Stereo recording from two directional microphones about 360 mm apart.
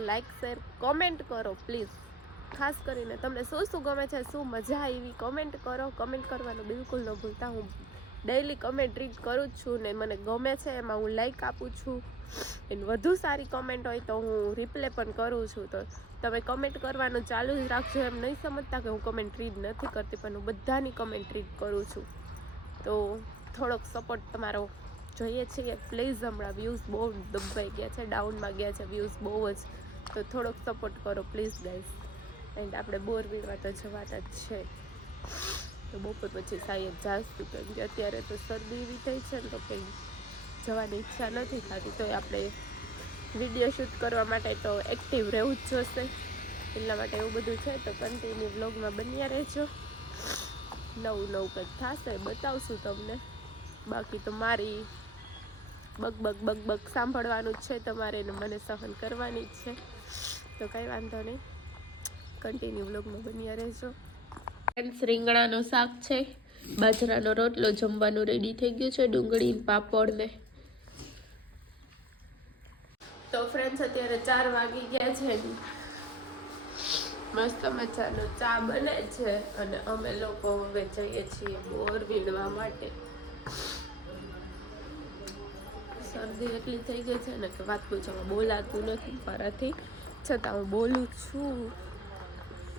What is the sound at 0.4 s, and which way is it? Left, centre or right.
Speech, centre.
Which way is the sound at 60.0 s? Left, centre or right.
Centre.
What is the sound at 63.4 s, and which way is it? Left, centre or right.
Speech, centre.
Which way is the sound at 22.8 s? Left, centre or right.
Centre.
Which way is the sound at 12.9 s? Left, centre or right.
Centre.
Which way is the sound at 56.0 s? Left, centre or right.
Centre.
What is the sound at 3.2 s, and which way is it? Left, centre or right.
Speech, centre.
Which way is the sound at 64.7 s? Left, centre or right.
Centre.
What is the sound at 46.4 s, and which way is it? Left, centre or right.
Speech, left.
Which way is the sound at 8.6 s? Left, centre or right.
Centre.